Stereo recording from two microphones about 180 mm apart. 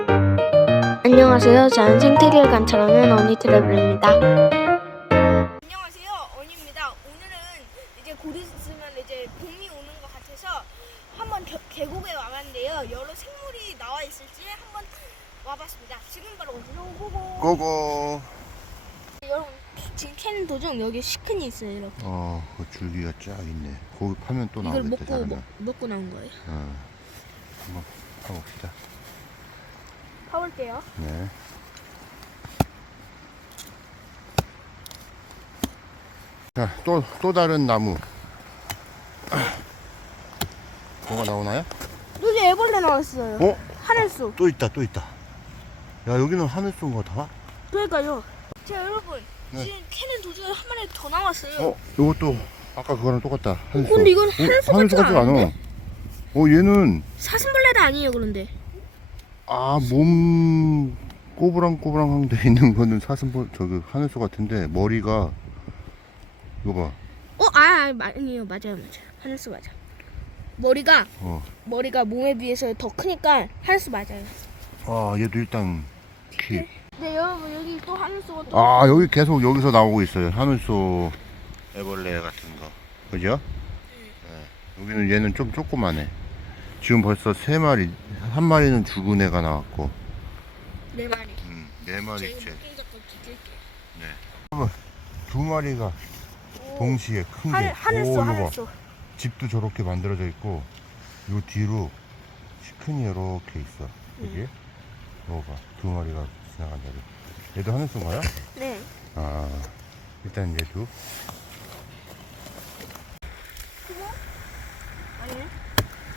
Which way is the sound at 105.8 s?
5° right (ahead or behind).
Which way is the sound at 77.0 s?
20° right (ahead or behind).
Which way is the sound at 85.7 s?
20° right (ahead or behind).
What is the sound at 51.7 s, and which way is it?
Speech, centre (ahead or behind).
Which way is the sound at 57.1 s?
80° right.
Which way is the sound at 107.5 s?
10° right (ahead or behind).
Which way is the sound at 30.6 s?
20° right (ahead or behind).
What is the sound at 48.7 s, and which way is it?
Speech, 20° right (ahead or behind).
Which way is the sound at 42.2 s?
25° left (ahead or behind).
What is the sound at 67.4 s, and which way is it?
A woman's voice, 80° right.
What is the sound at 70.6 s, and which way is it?
Speech, 65° right (ahead or behind).